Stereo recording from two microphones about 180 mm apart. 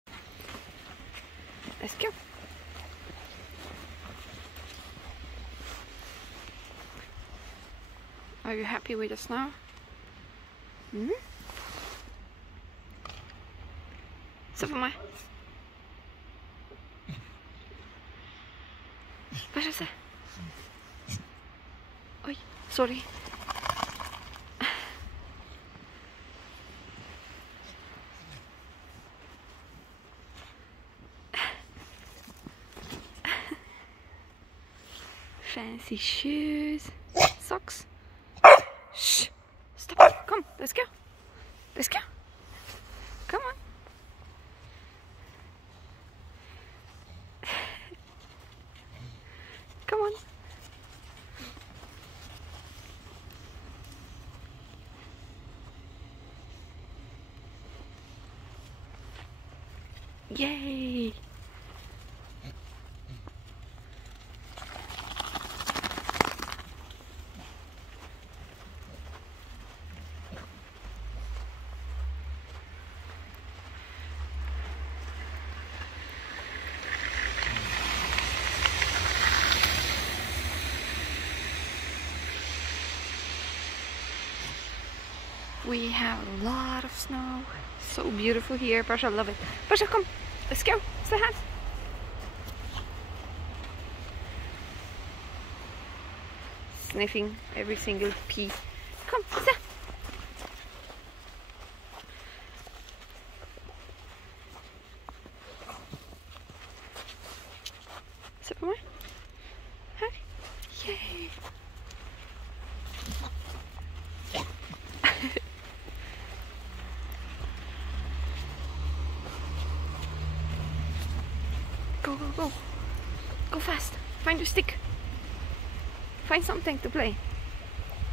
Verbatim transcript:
Let's go. Are you happy with the snow? Mm-hmm. Se för mig. Börja se. Oj, sorry. Fancy shoes, socks. Shh, stop, come, let's go. Let's go. Come on. Come on. Yay. We have a lot of snow. So beautiful here. Pasha, love it. Pasha, come. Let's go. Say hi. Sniffing every single pea. Come, say. Say for me. Hi. Yay. Go, go, go. Go fast. Find your stick. Find something to play.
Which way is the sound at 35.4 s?
5° left (ahead or behind).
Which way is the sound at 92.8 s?
35° left (ahead or behind).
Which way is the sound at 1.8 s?
10° left (ahead or behind).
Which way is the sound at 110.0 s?
10° left (ahead or behind).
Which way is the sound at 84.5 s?
80° left.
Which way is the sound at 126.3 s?
10° left (ahead or behind).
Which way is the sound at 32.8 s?
10° left (ahead or behind).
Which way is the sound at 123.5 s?
5° left (ahead or behind).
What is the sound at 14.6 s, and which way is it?
Speech, centre (ahead or behind).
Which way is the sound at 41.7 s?
10° left (ahead or behind).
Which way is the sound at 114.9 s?
15° left (ahead or behind).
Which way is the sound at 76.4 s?
75° left (ahead or behind).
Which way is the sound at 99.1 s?
15° left (ahead or behind).